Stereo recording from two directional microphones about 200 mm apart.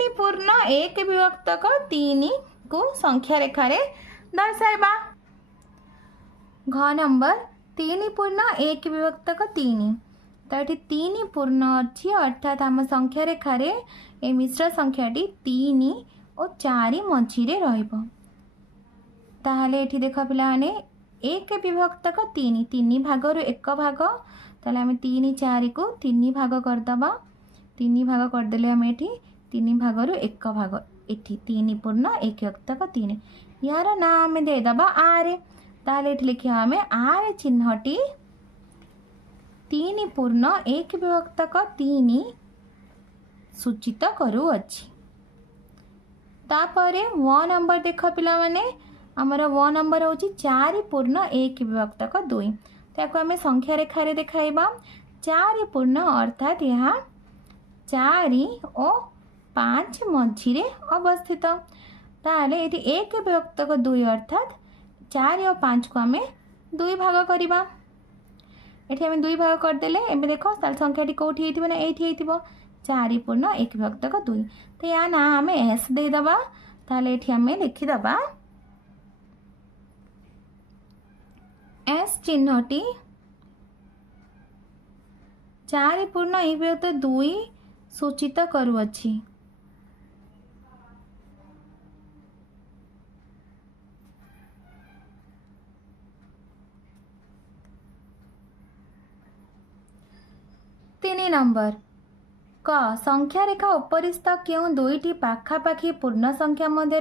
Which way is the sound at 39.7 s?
25° right (ahead or behind).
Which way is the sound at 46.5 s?
25° right (ahead or behind).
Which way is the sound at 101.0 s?
20° right (ahead or behind).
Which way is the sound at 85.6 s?
30° right (ahead or behind).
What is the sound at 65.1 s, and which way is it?
A woman's voice, 25° right (ahead or behind).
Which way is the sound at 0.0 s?
35° right (ahead or behind).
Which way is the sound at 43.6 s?
25° right (ahead or behind).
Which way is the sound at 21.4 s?
25° right (ahead or behind).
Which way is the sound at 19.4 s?
25° right (ahead or behind).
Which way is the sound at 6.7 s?
25° right (ahead or behind).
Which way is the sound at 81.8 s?
30° right (ahead or behind).